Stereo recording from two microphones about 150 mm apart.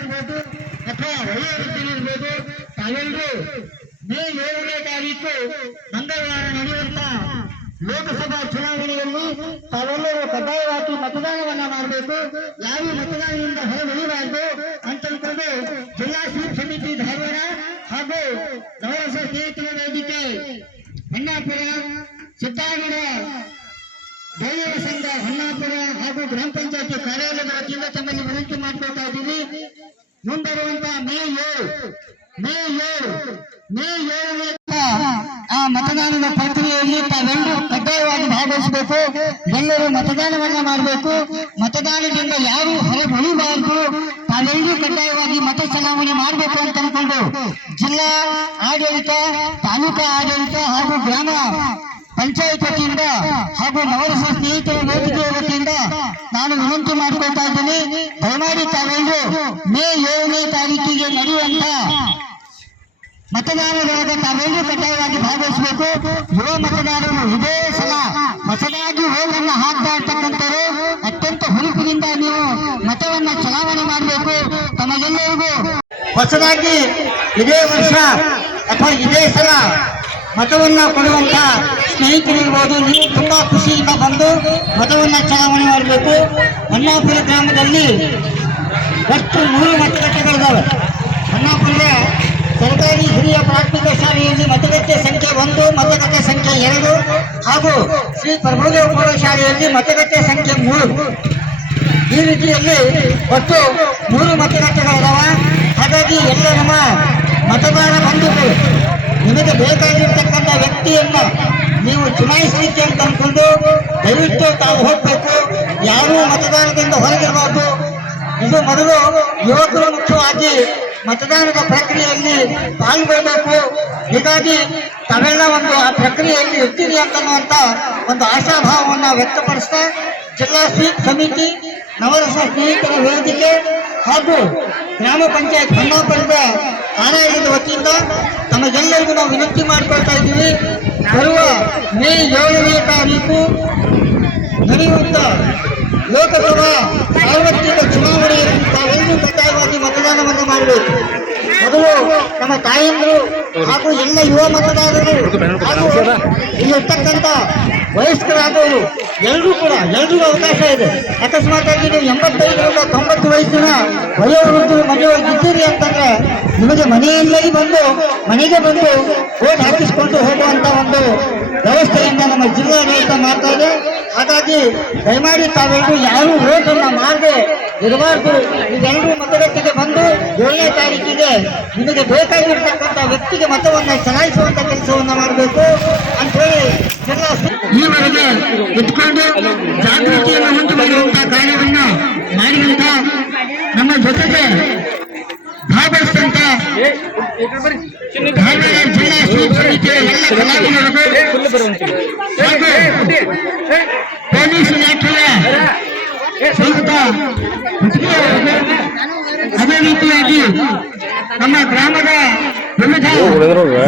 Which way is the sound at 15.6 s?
20° right (ahead or behind).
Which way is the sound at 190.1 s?
15° right (ahead or behind).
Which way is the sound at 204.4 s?
10° right (ahead or behind).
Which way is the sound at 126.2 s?
35° left (ahead or behind).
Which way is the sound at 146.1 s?
30° left (ahead or behind).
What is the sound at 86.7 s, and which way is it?
Speech, 40° left (ahead or behind).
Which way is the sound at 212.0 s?
10° right (ahead or behind).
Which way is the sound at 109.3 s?
25° left (ahead or behind).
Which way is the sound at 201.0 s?
90° left.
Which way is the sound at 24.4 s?
25° right (ahead or behind).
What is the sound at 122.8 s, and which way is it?
A man's voice, 15° left (ahead or behind).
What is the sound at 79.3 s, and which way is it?
A man's voice, 15° left (ahead or behind).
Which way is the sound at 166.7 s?
25° left (ahead or behind).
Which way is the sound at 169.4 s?
35° left (ahead or behind).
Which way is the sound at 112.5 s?
40° left (ahead or behind).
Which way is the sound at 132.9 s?
65° left (ahead or behind).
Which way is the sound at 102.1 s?
10° left (ahead or behind).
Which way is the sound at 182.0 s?
35° left (ahead or behind).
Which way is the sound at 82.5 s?
15° left (ahead or behind).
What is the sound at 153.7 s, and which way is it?
A man's voice, 15° left (ahead or behind).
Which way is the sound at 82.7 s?
40° left (ahead or behind).